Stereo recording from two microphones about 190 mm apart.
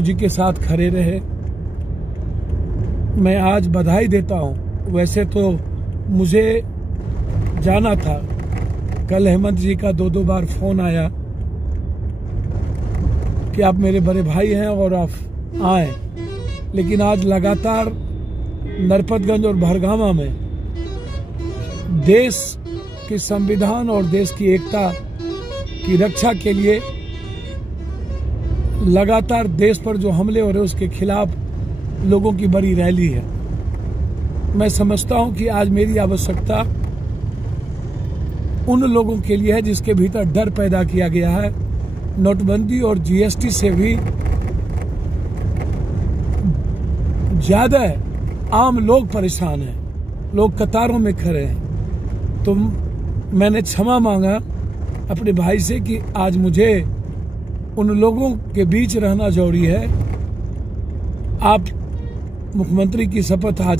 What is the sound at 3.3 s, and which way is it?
Speech, 40° right (ahead or behind).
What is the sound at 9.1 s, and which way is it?
Speech, 35° right (ahead or behind).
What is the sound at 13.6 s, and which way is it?
Speech, 25° right (ahead or behind).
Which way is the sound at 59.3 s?
30° right (ahead or behind).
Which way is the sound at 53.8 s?
20° right (ahead or behind).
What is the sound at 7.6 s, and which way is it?
Speech, 35° right (ahead or behind).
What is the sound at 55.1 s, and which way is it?
Speech, 35° right (ahead or behind).